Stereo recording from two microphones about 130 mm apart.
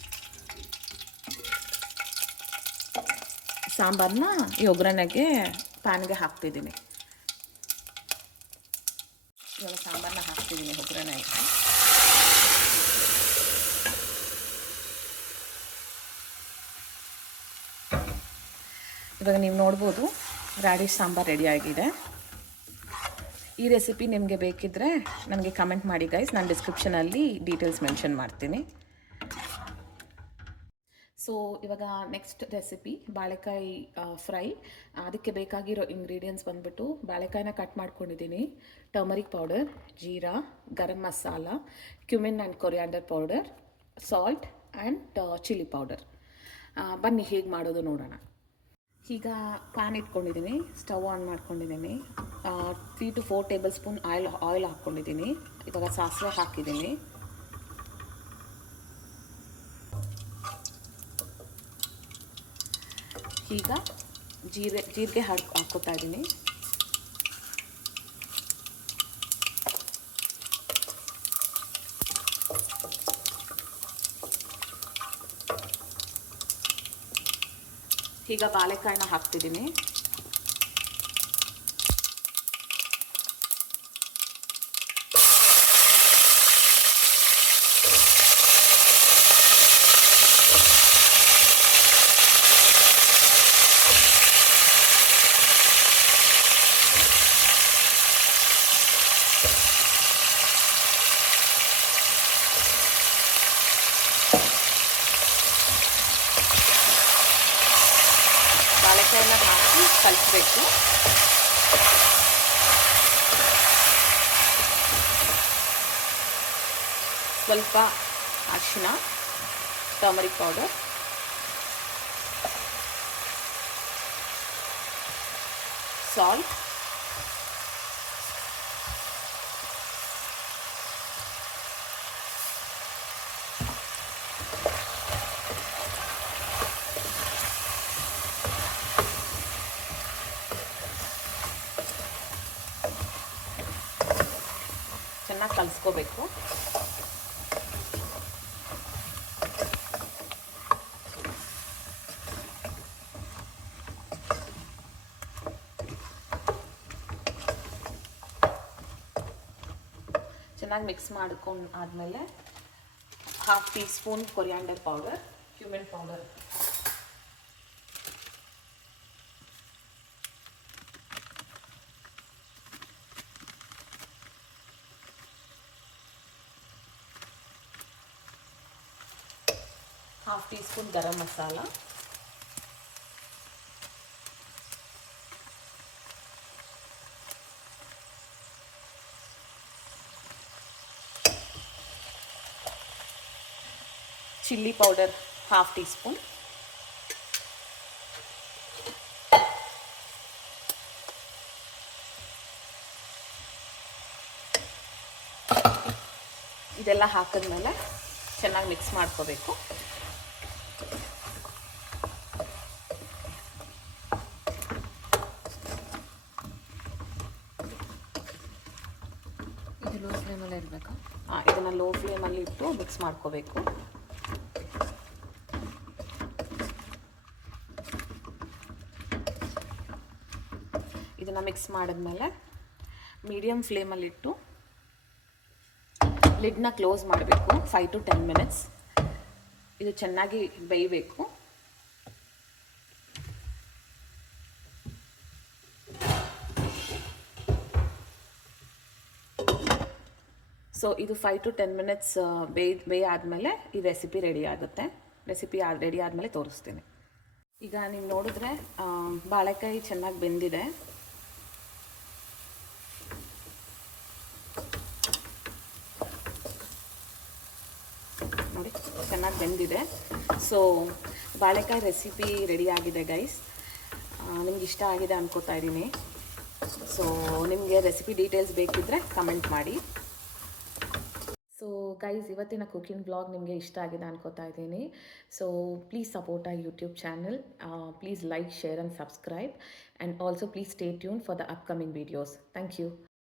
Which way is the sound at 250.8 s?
90° left.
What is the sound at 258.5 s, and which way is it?
A woman's voice, 70° left (ahead or behind).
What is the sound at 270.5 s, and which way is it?
A woman's voice, 90° left.